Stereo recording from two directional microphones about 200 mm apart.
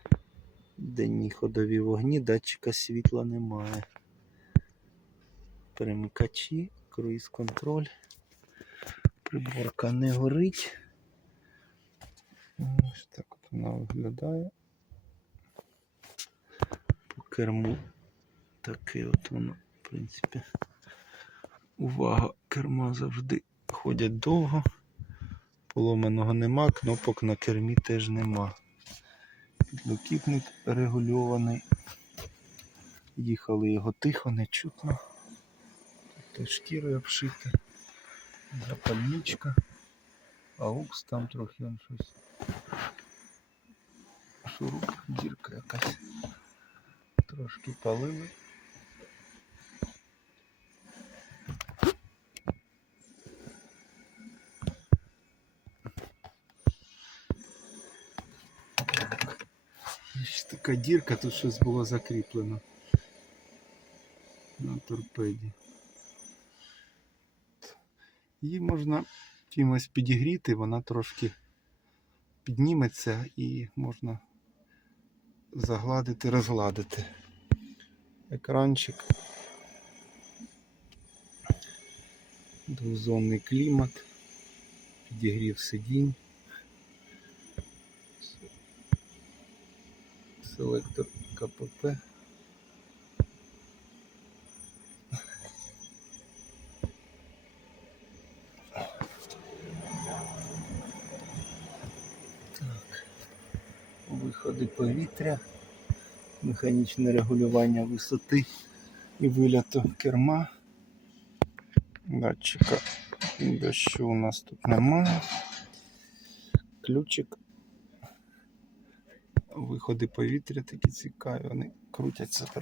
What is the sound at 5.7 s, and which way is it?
Speech, 15° right (ahead or behind).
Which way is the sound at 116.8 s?
25° right (ahead or behind).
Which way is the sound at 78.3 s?
20° right (ahead or behind).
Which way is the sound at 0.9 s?
15° right (ahead or behind).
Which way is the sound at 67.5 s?
20° right (ahead or behind).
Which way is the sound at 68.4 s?
15° right (ahead or behind).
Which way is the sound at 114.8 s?
25° right (ahead or behind).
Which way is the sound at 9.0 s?
15° right (ahead or behind).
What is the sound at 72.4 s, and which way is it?
Speech, 15° right (ahead or behind).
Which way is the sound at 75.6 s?
15° right (ahead or behind).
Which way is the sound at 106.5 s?
25° right (ahead or behind).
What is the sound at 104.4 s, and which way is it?
Speech, 5° right (ahead or behind).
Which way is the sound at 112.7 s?
10° left (ahead or behind).